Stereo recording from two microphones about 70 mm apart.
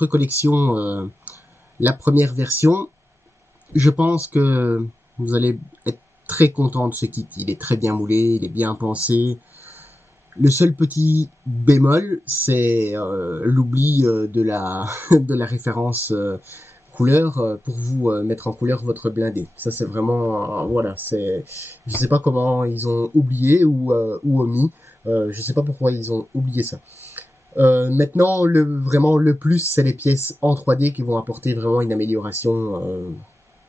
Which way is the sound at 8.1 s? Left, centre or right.
Right.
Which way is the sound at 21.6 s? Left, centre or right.
Right.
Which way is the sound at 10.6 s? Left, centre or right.
Right.